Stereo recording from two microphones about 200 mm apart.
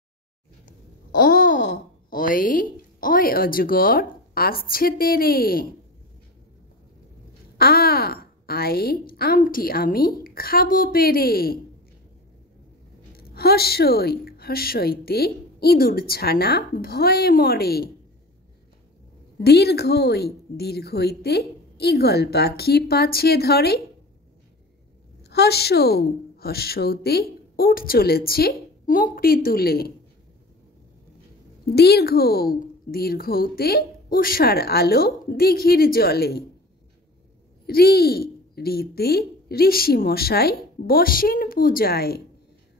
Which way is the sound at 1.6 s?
60° left (ahead or behind).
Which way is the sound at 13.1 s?
50° left (ahead or behind).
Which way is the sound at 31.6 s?
55° left (ahead or behind).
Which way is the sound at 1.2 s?
45° left (ahead or behind).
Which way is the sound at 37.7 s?
50° left (ahead or behind).